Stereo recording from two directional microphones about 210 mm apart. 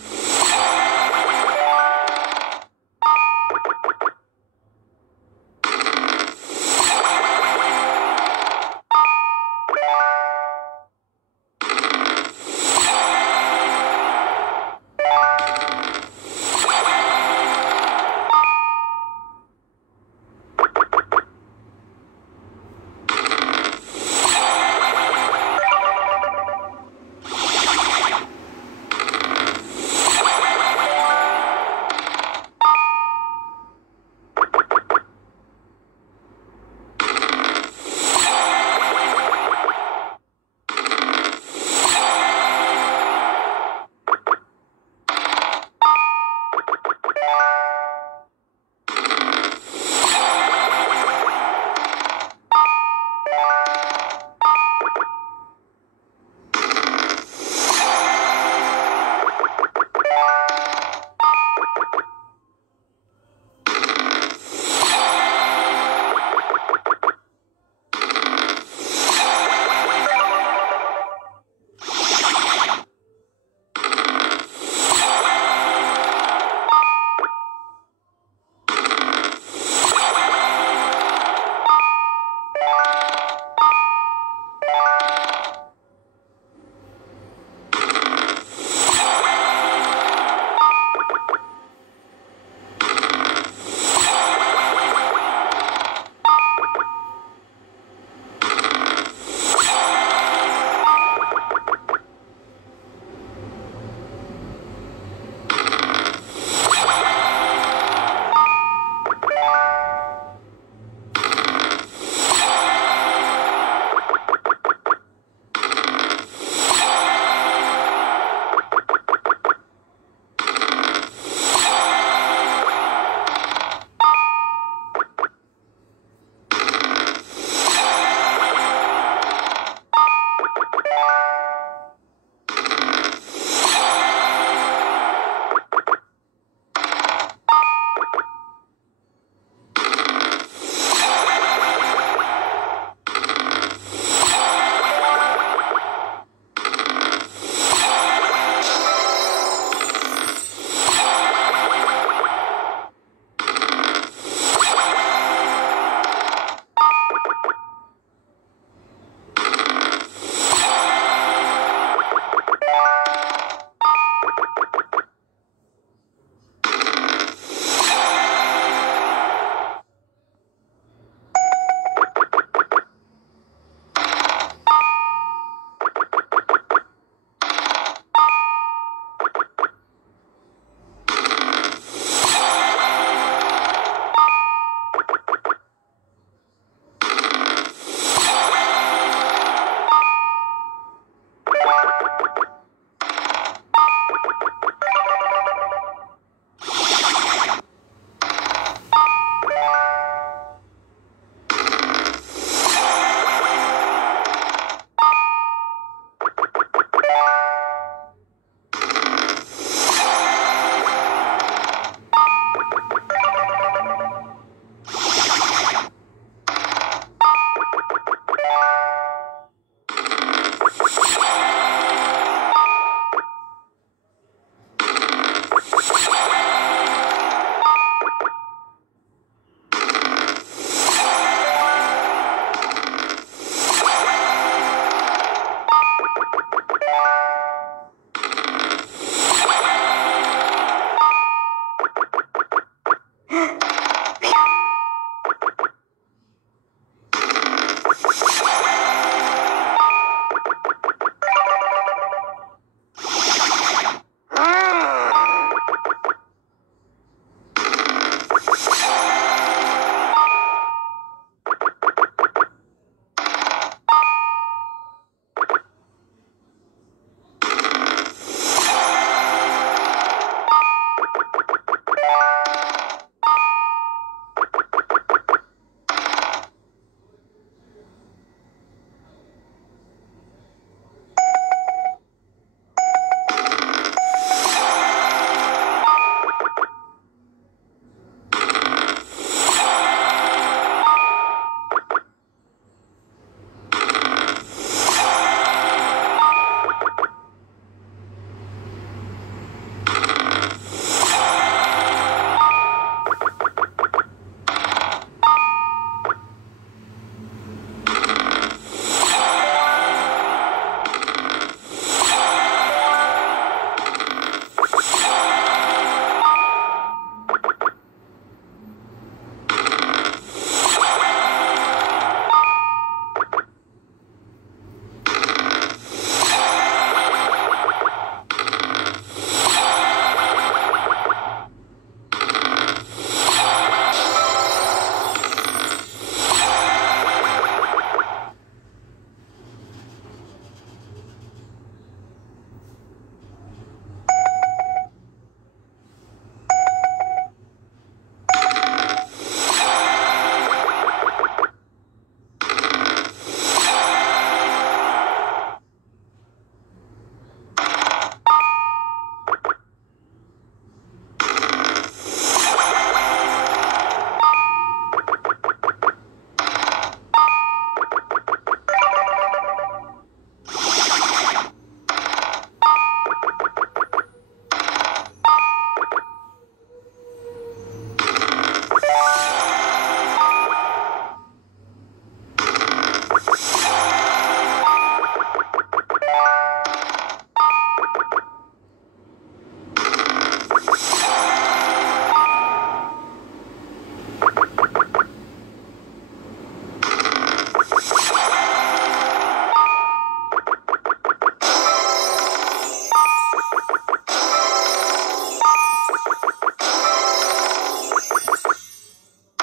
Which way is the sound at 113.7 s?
35° right (ahead or behind).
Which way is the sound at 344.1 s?
45° right (ahead or behind).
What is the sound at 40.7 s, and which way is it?
Music, 35° right (ahead or behind).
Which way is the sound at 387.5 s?
45° right (ahead or behind).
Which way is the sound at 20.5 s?
40° right (ahead or behind).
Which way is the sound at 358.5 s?
45° right (ahead or behind).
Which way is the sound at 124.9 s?
40° right (ahead or behind).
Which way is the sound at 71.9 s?
35° right (ahead or behind).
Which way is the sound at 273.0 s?
45° right (ahead or behind).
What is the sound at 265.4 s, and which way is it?
Plop, 40° right (ahead or behind).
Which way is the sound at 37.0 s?
35° right (ahead or behind).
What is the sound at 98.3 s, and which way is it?
Music, 35° right (ahead or behind).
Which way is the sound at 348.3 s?
35° right (ahead or behind).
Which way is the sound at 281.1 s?
40° right (ahead or behind).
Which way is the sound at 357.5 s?
35° right (ahead or behind).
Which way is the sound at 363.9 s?
35° right (ahead or behind).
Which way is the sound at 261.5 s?
40° right (ahead or behind).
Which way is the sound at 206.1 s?
40° right (ahead or behind).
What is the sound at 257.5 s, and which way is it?
Music, 35° right (ahead or behind).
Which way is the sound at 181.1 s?
35° right (ahead or behind).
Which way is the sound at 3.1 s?
45° right (ahead or behind).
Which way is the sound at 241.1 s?
45° right (ahead or behind).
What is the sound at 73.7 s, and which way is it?
Music, 35° right (ahead or behind).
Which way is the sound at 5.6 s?
35° right (ahead or behind).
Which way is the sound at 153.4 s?
35° right (ahead or behind).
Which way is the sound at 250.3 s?
35° right (ahead or behind).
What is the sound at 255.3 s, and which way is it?
Music, 40° right (ahead or behind).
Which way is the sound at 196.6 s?
30° right (ahead or behind).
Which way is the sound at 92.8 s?
35° right (ahead or behind).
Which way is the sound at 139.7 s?
35° right (ahead or behind).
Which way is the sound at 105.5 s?
35° right (ahead or behind).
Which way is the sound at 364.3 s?
45° right (ahead or behind).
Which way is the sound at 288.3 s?
35° right (ahead or behind).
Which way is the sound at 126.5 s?
35° right (ahead or behind).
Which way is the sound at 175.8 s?
40° right (ahead or behind).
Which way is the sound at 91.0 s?
35° right (ahead or behind).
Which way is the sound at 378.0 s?
35° right (ahead or behind).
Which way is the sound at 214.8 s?
35° right (ahead or behind).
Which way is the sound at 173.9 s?
35° right (ahead or behind).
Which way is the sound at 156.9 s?
40° right (ahead or behind).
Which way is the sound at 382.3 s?
35° right (ahead or behind).